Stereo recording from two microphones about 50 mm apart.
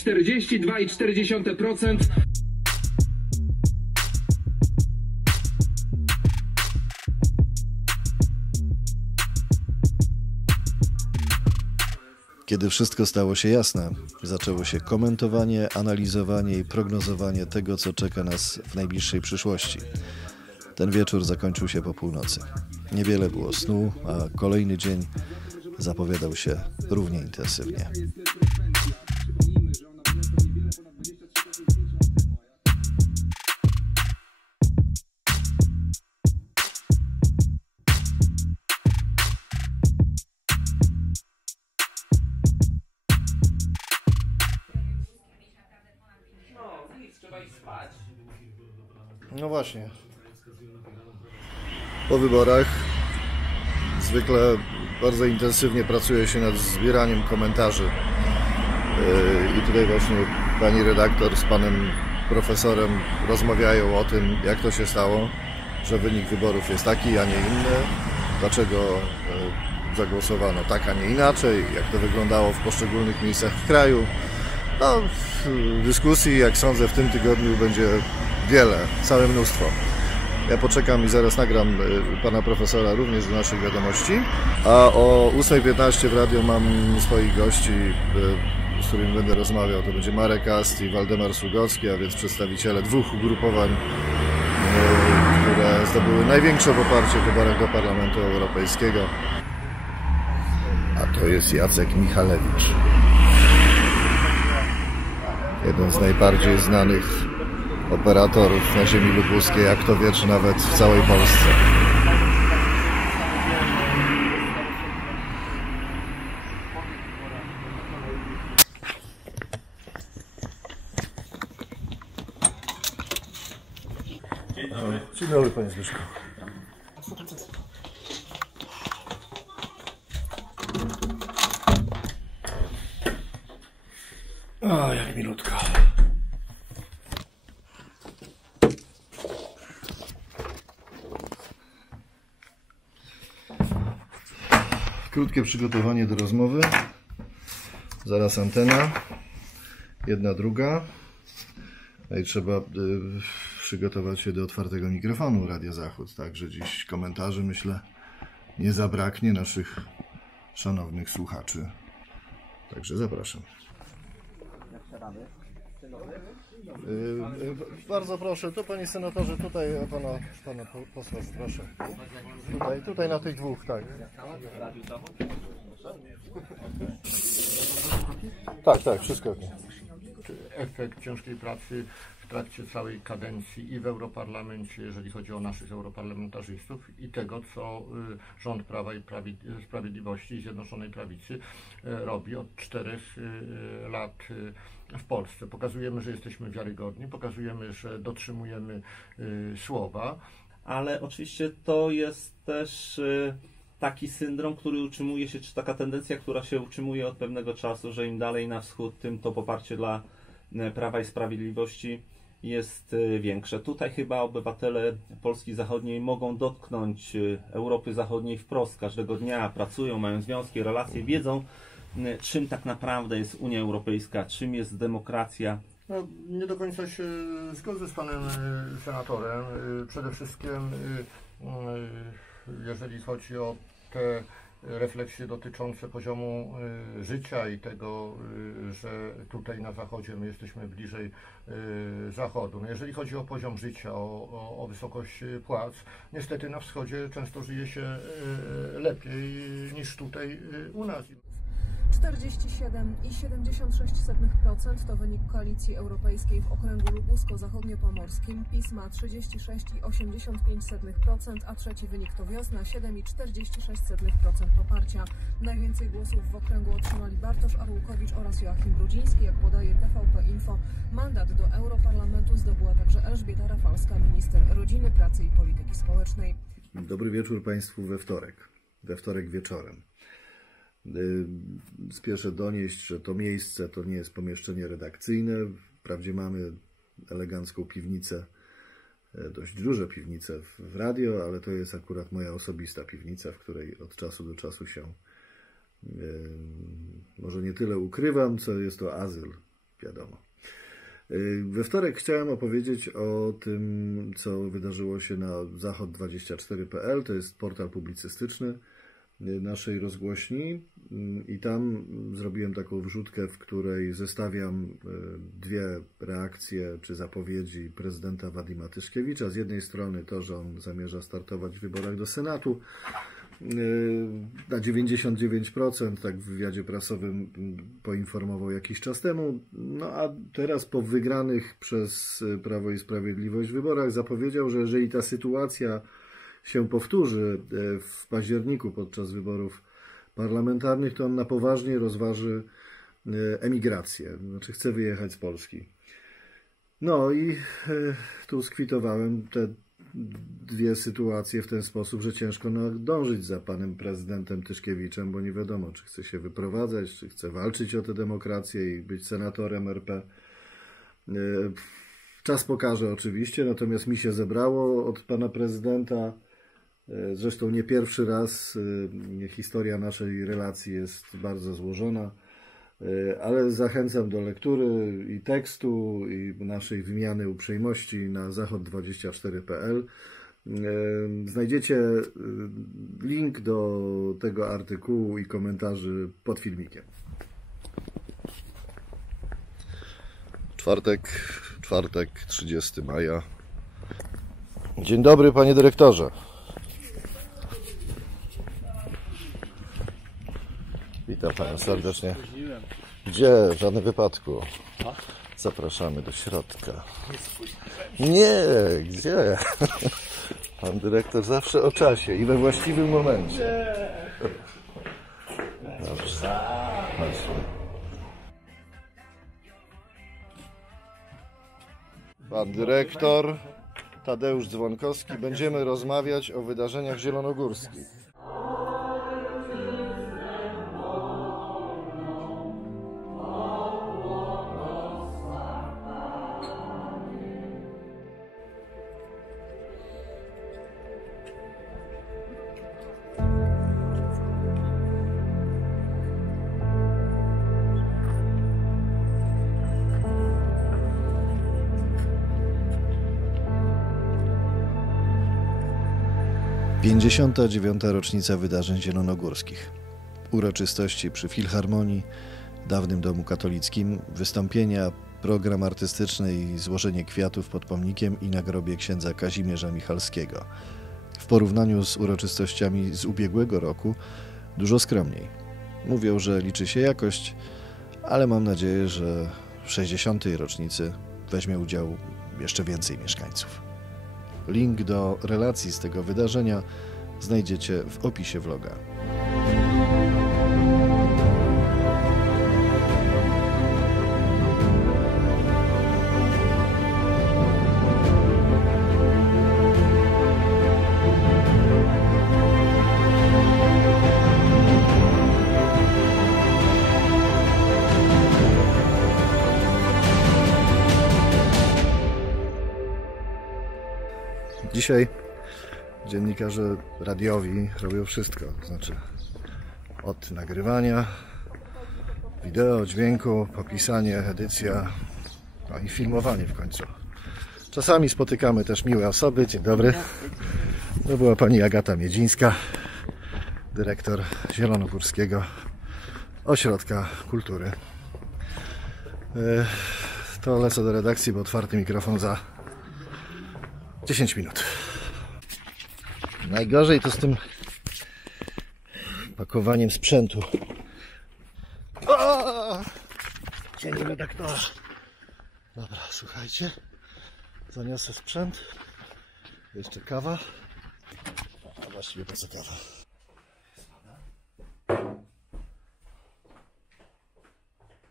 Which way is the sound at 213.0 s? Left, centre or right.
Centre.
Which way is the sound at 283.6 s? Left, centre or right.
Right.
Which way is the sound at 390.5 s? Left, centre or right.
Centre.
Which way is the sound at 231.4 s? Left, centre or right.
Left.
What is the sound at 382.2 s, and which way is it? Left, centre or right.
Speech, right.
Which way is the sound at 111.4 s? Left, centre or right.
Left.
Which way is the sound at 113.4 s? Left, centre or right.
Left.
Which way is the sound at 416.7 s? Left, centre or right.
Right.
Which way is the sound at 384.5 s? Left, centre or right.
Right.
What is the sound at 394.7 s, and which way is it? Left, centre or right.
Speech, right.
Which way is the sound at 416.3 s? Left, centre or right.
Right.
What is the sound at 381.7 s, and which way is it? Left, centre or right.
Speech, right.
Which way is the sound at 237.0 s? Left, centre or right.
Left.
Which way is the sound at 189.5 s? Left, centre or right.
Centre.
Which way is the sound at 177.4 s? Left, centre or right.
Centre.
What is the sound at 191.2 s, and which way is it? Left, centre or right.
Speech, left.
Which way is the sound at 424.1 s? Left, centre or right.
Centre.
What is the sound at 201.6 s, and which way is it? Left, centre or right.
Speech, left.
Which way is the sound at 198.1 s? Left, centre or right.
Left.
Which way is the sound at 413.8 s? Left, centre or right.
Right.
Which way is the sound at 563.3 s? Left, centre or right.
Centre.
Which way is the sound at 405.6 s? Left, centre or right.
Right.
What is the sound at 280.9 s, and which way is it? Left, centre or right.
Speech, right.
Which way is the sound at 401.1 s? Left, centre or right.
Right.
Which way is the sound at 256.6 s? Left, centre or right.
Right.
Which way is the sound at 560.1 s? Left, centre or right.
Right.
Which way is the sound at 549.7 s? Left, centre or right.
Right.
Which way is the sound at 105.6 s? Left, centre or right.
Right.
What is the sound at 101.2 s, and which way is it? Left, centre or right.
Speech, right.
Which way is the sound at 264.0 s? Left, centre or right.
Right.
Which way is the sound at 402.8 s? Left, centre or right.
Right.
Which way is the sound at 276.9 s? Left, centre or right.
Right.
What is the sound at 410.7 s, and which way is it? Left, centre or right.
Speech, right.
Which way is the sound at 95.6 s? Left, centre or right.
Centre.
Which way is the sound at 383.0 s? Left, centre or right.
Right.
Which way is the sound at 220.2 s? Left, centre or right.
Left.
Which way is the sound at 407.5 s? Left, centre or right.
Right.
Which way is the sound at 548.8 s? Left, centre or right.
Right.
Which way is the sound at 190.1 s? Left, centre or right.
Left.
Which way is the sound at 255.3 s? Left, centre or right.
Right.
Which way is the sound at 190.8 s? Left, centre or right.
Centre.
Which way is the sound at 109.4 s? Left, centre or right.
Centre.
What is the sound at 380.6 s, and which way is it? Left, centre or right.
Speech, right.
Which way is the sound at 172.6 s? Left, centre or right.
Right.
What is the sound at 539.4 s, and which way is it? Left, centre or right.
Speech, centre.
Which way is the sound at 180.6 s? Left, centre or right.
Left.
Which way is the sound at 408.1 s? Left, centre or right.
Right.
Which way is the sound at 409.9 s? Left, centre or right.
Right.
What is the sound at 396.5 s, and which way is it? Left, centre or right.
Walk, left.